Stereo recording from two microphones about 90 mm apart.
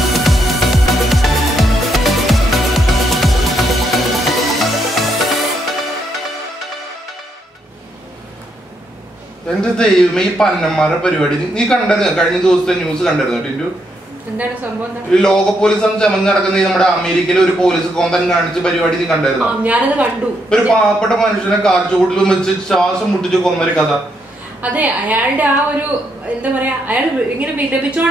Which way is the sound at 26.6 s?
20° right (ahead or behind).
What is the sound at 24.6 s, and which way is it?
A woman's voice, 20° right (ahead or behind).